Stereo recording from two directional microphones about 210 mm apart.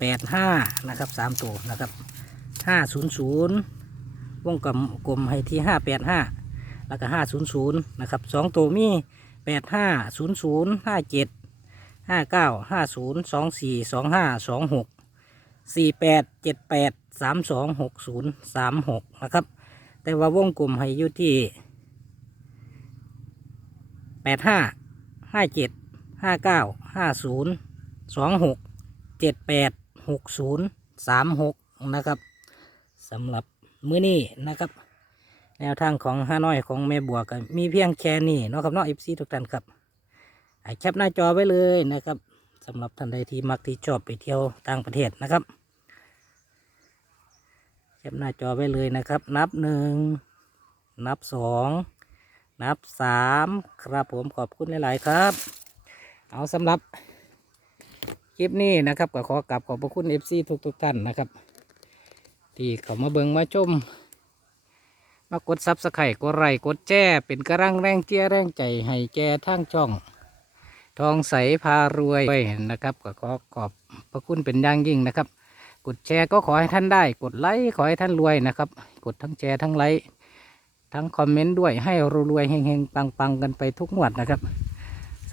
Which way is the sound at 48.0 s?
10° left (ahead or behind).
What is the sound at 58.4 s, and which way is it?
Speech, 10° left (ahead or behind).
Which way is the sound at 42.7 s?
25° left (ahead or behind).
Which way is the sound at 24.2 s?
10° left (ahead or behind).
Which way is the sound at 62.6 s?
30° left (ahead or behind).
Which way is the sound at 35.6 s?
10° left (ahead or behind).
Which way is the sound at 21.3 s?
10° left (ahead or behind).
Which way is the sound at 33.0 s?
35° left (ahead or behind).